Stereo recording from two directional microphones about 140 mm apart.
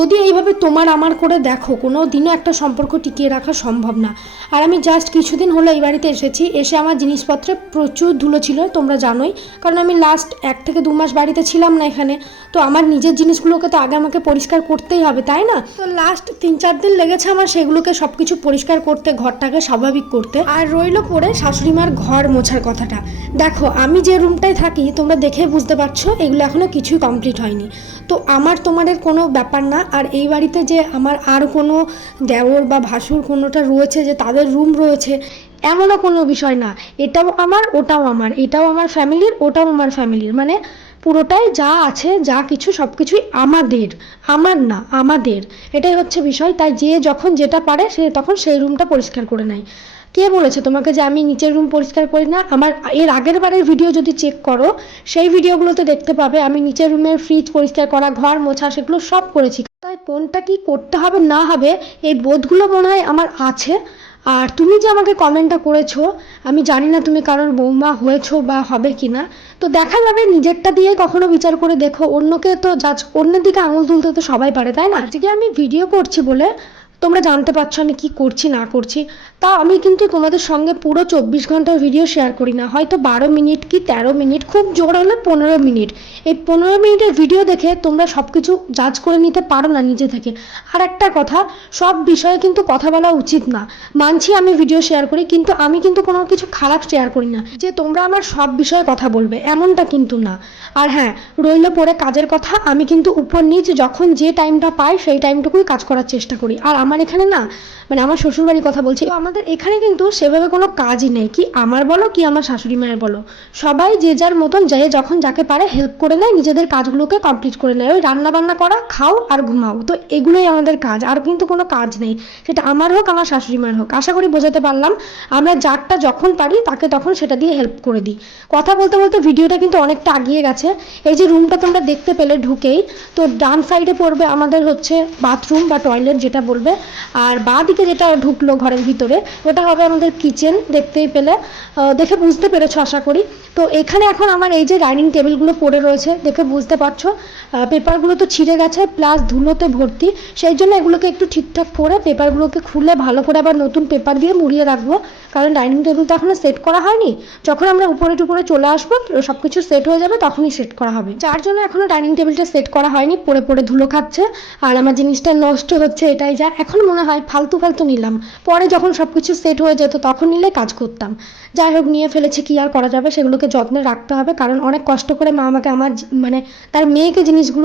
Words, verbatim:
যদি এইভাবে তোমার আমার করে দেখো, কোনো দিনও একটা সম্পর্ক টিকিয়ে রাখা সম্ভব না। আর আমি জাস্ট কিছুদিন হলো এই বাড়িতে এসেছি, এসে আমার জিনিসপত্রে প্রচুর ধুলো ছিল, তোমরা জানোই, কারণ আমি লাস্ট এক থেকে দু মাস বাড়িতে ছিলাম না এখানে। তো আমার নিজের জিনিসগুলোকে তো আগে আমাকে পরিষ্কার করতেই হবে, তাই না? তো লাস্ট তিন চার দিন লেগেছে আমার সেগুলোকে সব কিছু পরিষ্কার করতে, ঘরটাকে স্বাভাবিক করতে। আর রইল পরে শাশুড়িমার ঘর মোছার কথাটা। দেখো আমি যে রুমটায় থাকি তোমরা দেখে বুঝতে পারছো এগুলো এখনও কিছুই কমপ্লিট হয়নি। তো আমার তোমাদের কোনো ব্যাপার না। আর এই বাড়িতে যে আমার আর কোনো দেওর বা ভাসুর কোনোটা রয়েছে যে তাদের রুম রয়েছে, এমনও কোনো বিষয় না। এটাও আমার, ওটাও আমার, এটাও আমার ফ্যামিলির, ওটাও আমার ফ্যামিলির, মানে পুরোটাই যা আছে যা কিছু সব কিছুই আমাদের, আমার না আমাদের, এটাই হচ্ছে বিষয়। তাই যে যখন যেটা পারে সে তখন সেই রুমটা পরিষ্কার করে নেয়। কে বলেছে তোমাকে যে আমি নিচের রুম পরিষ্কার করি না? আমার এর আগের বারের ভিডিও যদি চেক করো সেই ভিডিওগুলোতে দেখতে পাবে আমি নিচের রুমের ফ্রিজ পরিষ্কার করা, ঘর মোছা, সেগুলো সব করেছি। তাই কোনটা কি করতে হবে না হবে এই বোধগুলো মনে হয় আমার আছে। আর তুমি যে আমাকে কমেন্টটা করেছো, আমি জানি না তুমি কারোর বৌমা হয়েছো বা হবে কি না, তো দেখা যাবে। নিজেরটা দিয়ে কখনো বিচার করে দেখো, অন্যকে তো জাজ, অন্যের দিকে আঙুল তুলতে তো সবাই পারে, তাই না? আজকে আমি ভিডিও করছি বলে তোমরা জানতে পারছো আমি কি করছি না করছি। তা আমি কিন্তু তোমাদের সঙ্গে পুরো চব্বিশ ঘন্টার ভিডিও শেয়ার করি না, হয়তো বারো মিনিট কি তেরো মিনিট, খুব জোর হলে পনেরো মিনিট। এই পনেরো মিনিটের ভিডিও দেখে তোমরা সব কিছু জাজ করে নিতে পারো না নিজে থেকে। আর একটা কথা, সব বিষয়ে কিন্তু কথা বলা উচিত না। মানছি আমি ভিডিও শেয়ার করি, কিন্তু আমি কিন্তু কোনো কিছু খারাপ শেয়ার করি না যে তোমরা আমার সব বিষয়ে কথা বলবে, এমনটা কিন্তু না। আর হ্যাঁ, রইল পরে কাজের কথা, আমি কিন্তু উপর নিচ যখন যে টাইমটা পাই সেই টাইমটুকুই কাজ করার চেষ্টা করি। আর আমার এখানে না, মানে আমার শ্বশুরবাড়ির কথা বলছি, আমাদের এখানে কিন্তু সেভাবে কোনো কাজই নেই, কি আমার বলো কি আমার শাশুড়ি মায়ের বলো, সবাই যে যার মতন যায় যখন যাকে পারে হেল্প করে নেয়, নিজেদের কাজগুলোকে কমপ্লিট করে নেয়। ওই রান্না বান্না করা, খাও আর ঘুমাও, তো এগুলোই আমাদের কাজ, আর কিন্তু কোনো কাজ নেই, সেটা আমার হোক আমার শাশুড়ি মায়ের হোক। আশা করি বোঝাতে পারলাম। আমরা যারটা যখন পারি তাকে তখন সেটা দিয়ে হেল্প করে দিই। কথা বলতে বলতে ভিডিওটা কিন্তু অনেকটা আগিয়ে গেছে। এই যে রুমটা তোমরা দেখতে পেলে ঢুকেই, তো ডান সাইডে পড়বে আমাদের হচ্ছে বাথরুম বা টয়লেট যেটা বলবে, আর বাঁ দিকে যেটা ঢুকলো ঘরের ভিতরে ওটা হবে আমাদের কিচেন। দেখতেই পেলে, দেখে বুঝতে পেরেছো আশা করি। তো এখানে এখন আমার এই যে ডাইনিং টেবিলগুলো পড়ে রয়েছে, দেখে বুঝতে পারছো পেপারগুলো তো ছিঁড়ে গেছে, প্লাস ধুলোতে ভর্তি, সেই জন্য এগুলোকে একটু ঠিকঠাক করে পেপারগুলোকে খুলে ভালো করে আবার নতুন পেপার দিয়ে মুড়িয়ে রাখবো, কারণ ডাইনিং টেবিল তো এখনো সেট করা হয়নি। যখন আমরা উপরে টুপরে চলে আসবো সব কিছু সেট হয়ে যাবে তখনই সেট করা হবে, যার জন্য এখনো ডাইনিং টেবিলটা সেট করা হয়নি, পড়ে পড়ে ধুলো খাচ্ছে আর আমার জিনিসটা নষ্ট হচ্ছে। এটাই যা, এখন মনে হয় ফালতু ফালতু নিলাম, পরে যখন সব কিছু সেট হয়ে যেত তখন নিলে কাজ করতাম। যাই হোক, নিয়ে ফেলেছি, কি আর করা যাবে, সেগুলোকে যত্নে রাখতে হবে, কারণ অনেক কষ্ট করে মা আমাকে আমার মানে তার মেয়েকে জিনিসগুলো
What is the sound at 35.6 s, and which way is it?
A woman's voice, 40° right (ahead or behind).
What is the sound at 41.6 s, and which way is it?
Speech, 45° right (ahead or behind).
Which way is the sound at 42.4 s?
Centre (ahead or behind).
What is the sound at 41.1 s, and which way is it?
Speech, 30° right (ahead or behind).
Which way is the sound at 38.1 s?
45° right (ahead or behind).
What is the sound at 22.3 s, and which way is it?
A woman's voice, 60° right (ahead or behind).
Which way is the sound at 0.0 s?
40° right (ahead or behind).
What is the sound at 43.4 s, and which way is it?
A woman's voice, 55° right (ahead or behind).